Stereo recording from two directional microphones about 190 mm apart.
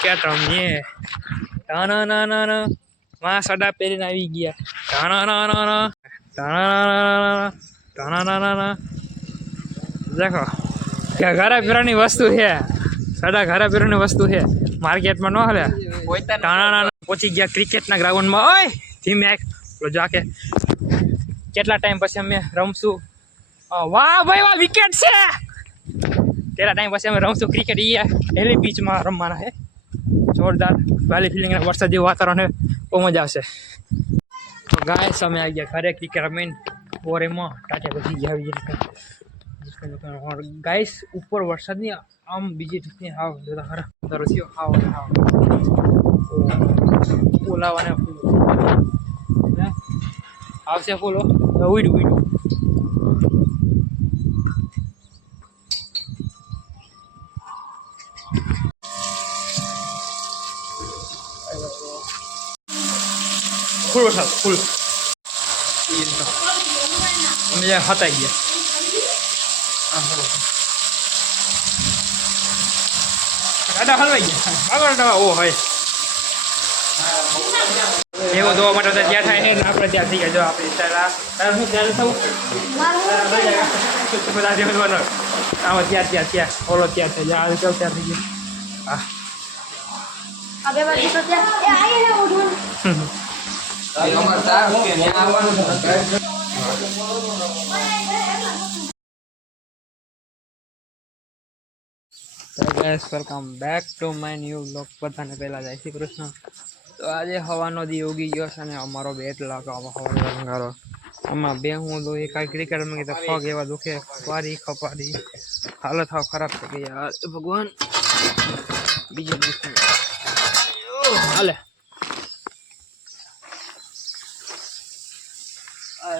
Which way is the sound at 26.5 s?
5° right (ahead or behind).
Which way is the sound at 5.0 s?
5° right (ahead or behind).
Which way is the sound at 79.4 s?
35° left (ahead or behind).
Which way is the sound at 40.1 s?
20° left (ahead or behind).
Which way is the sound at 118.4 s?
10° left (ahead or behind).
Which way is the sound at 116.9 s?
5° left (ahead or behind).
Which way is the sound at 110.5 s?
15° right (ahead or behind).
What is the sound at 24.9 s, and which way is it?
Speech, 25° right (ahead or behind).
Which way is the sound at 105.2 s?
10° left (ahead or behind).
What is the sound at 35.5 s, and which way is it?
Speech, centre (ahead or behind).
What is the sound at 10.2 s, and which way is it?
Speech, centre (ahead or behind).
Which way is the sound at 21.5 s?
5° right (ahead or behind).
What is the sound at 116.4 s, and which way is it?
Speech, 15° right (ahead or behind).